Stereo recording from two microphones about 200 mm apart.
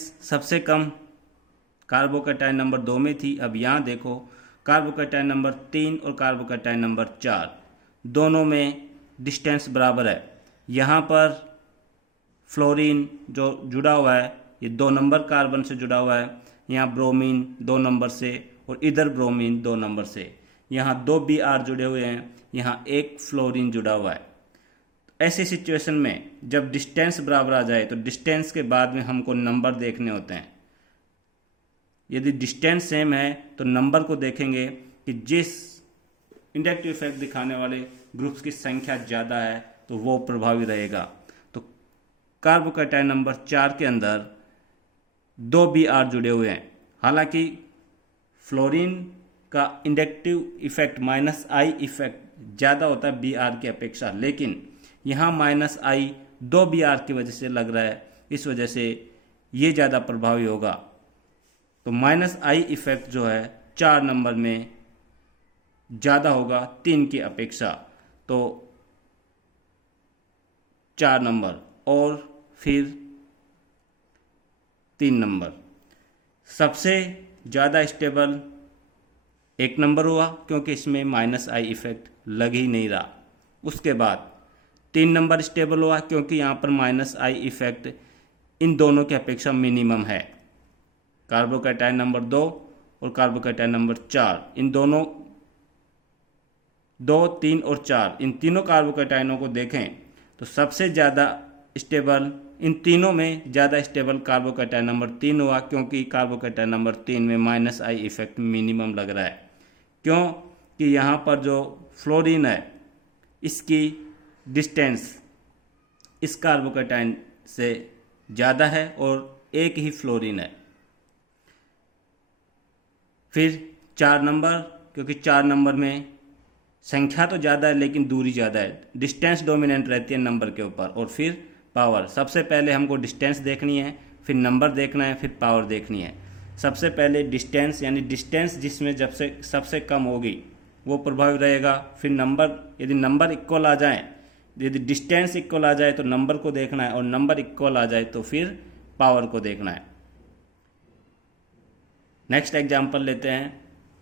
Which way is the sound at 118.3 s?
50° right (ahead or behind).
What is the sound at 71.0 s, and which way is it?
A man's voice, 50° right (ahead or behind).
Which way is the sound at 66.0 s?
50° right (ahead or behind).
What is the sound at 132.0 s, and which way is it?
Speech, 45° right (ahead or behind).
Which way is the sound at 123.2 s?
50° right (ahead or behind).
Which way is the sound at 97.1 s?
45° right (ahead or behind).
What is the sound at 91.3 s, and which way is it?
A man's voice, 50° right (ahead or behind).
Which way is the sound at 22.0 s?
45° right (ahead or behind).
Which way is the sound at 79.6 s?
45° right (ahead or behind).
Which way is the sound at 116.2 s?
50° right (ahead or behind).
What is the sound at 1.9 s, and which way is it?
A man's voice, 50° right (ahead or behind).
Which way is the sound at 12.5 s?
50° right (ahead or behind).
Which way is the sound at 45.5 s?
50° right (ahead or behind).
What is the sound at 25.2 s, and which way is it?
Speech, 45° right (ahead or behind).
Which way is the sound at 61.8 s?
45° right (ahead or behind).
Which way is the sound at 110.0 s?
50° right (ahead or behind).